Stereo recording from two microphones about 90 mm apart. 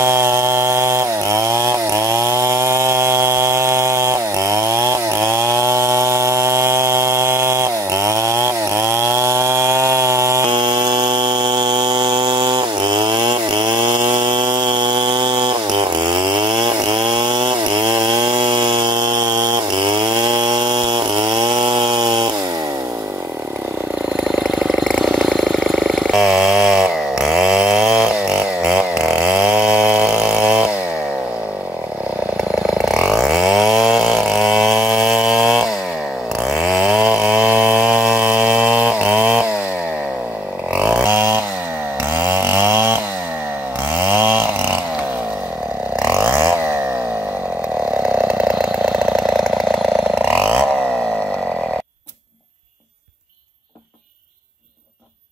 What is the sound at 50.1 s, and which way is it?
Vehicle, 20° right (ahead or behind).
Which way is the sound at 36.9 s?
10° right (ahead or behind).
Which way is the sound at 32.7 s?
5° right (ahead or behind).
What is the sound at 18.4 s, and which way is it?
Chainsaw, 60° right (ahead or behind).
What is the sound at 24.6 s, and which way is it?
Vehicle, 5° right (ahead or behind).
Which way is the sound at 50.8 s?
5° left (ahead or behind).